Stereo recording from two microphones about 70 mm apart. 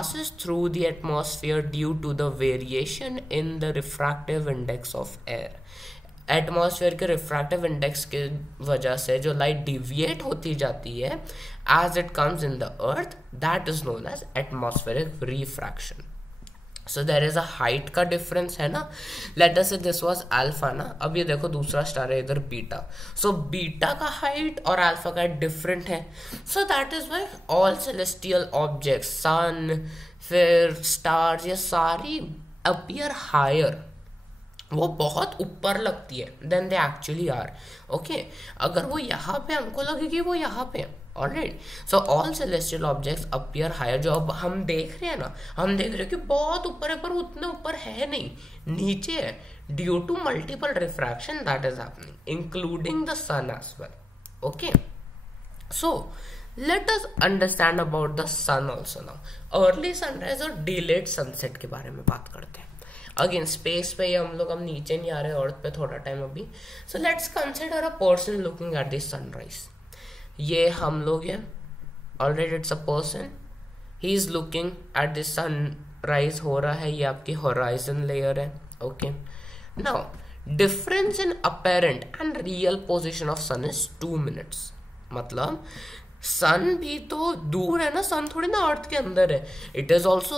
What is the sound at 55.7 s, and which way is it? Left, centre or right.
A woman's voice, centre.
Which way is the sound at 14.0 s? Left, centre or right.
Centre.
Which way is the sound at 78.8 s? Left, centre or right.
Centre.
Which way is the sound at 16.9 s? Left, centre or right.
Centre.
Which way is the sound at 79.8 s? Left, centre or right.
Centre.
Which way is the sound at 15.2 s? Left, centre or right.
Centre.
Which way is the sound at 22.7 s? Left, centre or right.
Centre.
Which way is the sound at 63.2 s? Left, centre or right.
Centre.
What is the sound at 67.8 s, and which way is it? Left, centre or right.
A woman's voice, centre.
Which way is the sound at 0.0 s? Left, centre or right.
Centre.